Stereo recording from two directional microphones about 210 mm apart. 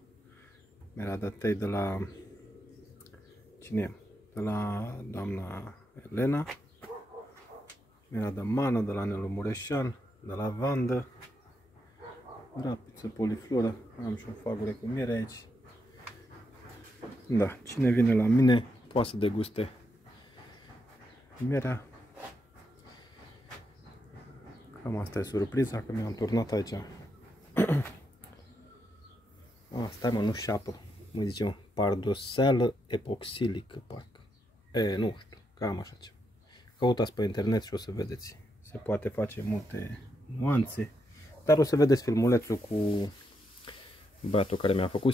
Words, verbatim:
Mi-era dat tăi de la... Cine e? De la doamna Elena. Mi-era de mană, de la Nelu Mureșan, de la lavandă, rapiță, polifloră. Am și o fagure cu miere aici. Da, cine vine la mine poate să deguste mierea. Cam asta e surpriza, că mi-am turnat aici. Ah, stai mă, nu șapă. Mă zicem pardoseală epoxilică, parcă. E, nu știu, cam așa ceva. Căutați pe internet și o să vedeți. Se poate face multe nuanțe. Dar o să vedeți filmulețul cu băiatul care mi-a făcut.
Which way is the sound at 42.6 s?
25° left (ahead or behind).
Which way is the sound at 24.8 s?
10° left (ahead or behind).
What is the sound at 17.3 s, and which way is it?
Speech, 15° left (ahead or behind).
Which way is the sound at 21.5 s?
15° left (ahead or behind).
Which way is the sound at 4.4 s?
10° left (ahead or behind).